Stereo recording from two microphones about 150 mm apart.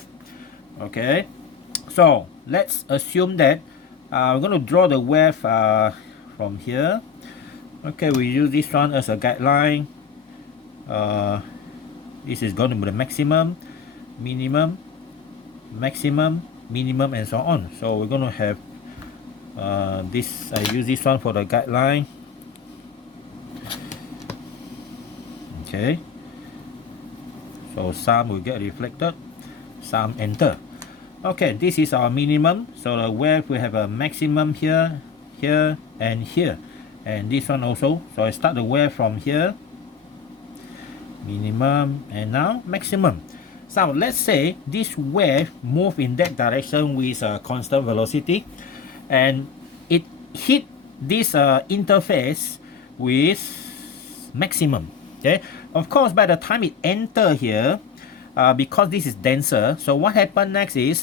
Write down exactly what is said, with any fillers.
Okay, so let's assume that uh, we're going to draw the wave uh, from here. Okay, we use this one as a guideline. Uh, this is going to be the maximum, minimum, maximum, minimum, and so on. So we're going to have uh, this. I use this one for the guideline. Okay, so some will get reflected, some enter. Okay, this is our minimum. So the wave we have a maximum here, here, and here, and this one also. So I start the wave from here, minimum, and now maximum. So let's say this wave move in that direction with a constant velocity, and it hit this uh, interface with maximum. Okay, of course by the time it enter here, uh, because this is denser, so what happened next is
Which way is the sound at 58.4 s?
90° left.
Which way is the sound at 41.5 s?
90° left.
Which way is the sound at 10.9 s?
90° left.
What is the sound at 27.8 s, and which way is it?
Speech, 90° left.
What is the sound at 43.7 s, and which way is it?
Speech, 65° left (ahead or behind).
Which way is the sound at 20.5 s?
60° left (ahead or behind).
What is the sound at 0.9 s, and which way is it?
Speech, 90° left.